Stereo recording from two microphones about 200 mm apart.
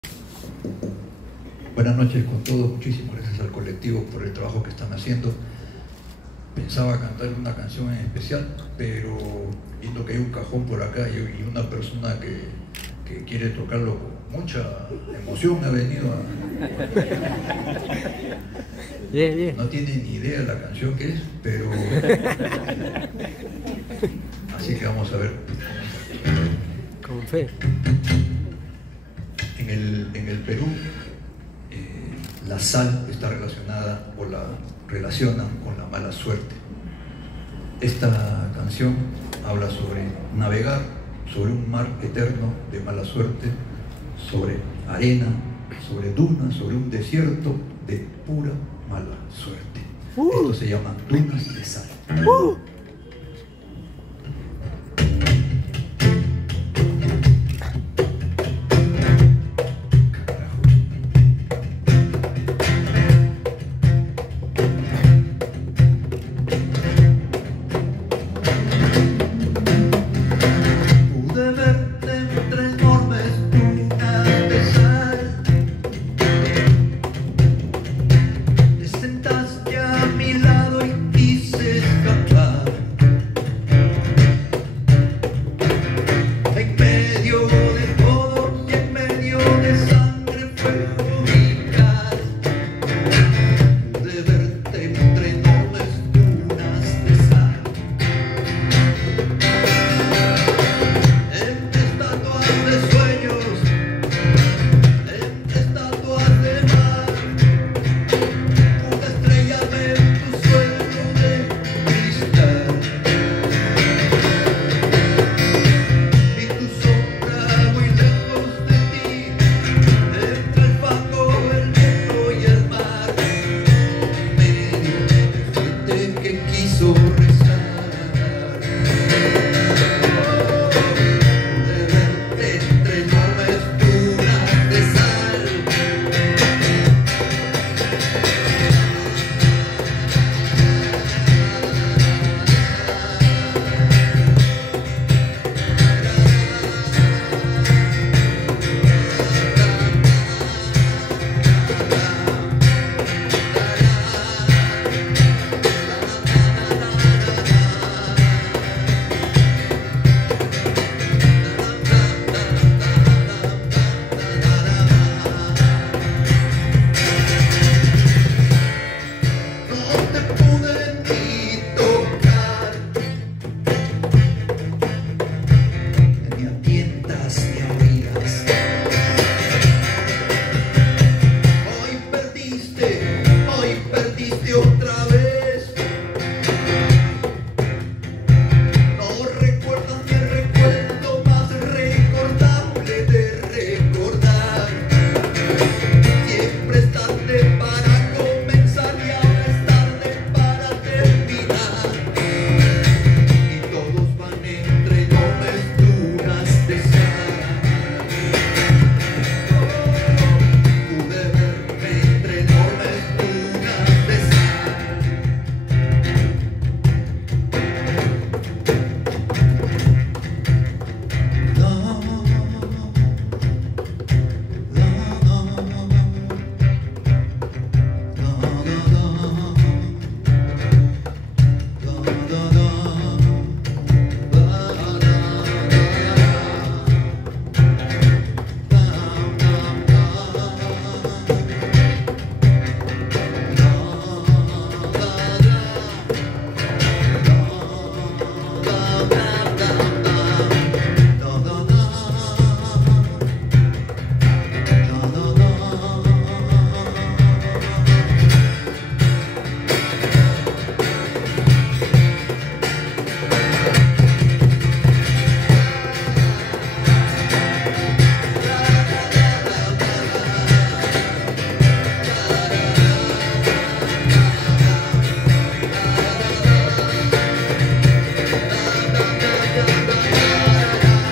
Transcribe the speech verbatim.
Buenas noches con todos, muchísimas gracias al colectivo por el trabajo que están haciendo. Pensaba cantar una canción en especial, pero viendo que hay un cajón por acá y una persona que, que quiere tocarlo con mucha emoción me ha venido a... Bien, bien. No tiene ni idea de la canción que es, pero... Así que vamos a ver. Con fe. En el, en el Perú, eh, la sal está relacionada o la relacionan con la mala suerte. Esta canción habla sobre navegar sobre un mar eterno de mala suerte, sobre arena, sobre dunas, sobre un desierto de pura mala suerte. Uh. Esto se llama Dunas de Sal. Uh.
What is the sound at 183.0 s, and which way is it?
Music, 50° left (ahead or behind).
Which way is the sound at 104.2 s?
50° left (ahead or behind).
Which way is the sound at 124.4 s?
50° left (ahead or behind).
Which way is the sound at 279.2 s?
55° left (ahead or behind).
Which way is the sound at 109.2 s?
50° left (ahead or behind).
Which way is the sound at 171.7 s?
55° left (ahead or behind).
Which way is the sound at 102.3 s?
50° left (ahead or behind).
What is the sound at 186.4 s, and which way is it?
Music, 50° left (ahead or behind).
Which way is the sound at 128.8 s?
50° left (ahead or behind).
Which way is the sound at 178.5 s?
50° left (ahead or behind).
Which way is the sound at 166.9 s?
55° left (ahead or behind).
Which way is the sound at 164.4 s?
55° left (ahead or behind).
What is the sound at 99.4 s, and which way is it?
Music, 50° left (ahead or behind).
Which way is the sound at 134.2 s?
50° left (ahead or behind).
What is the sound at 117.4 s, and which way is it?
Music, 50° left (ahead or behind).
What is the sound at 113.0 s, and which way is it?
Music, 50° left (ahead or behind).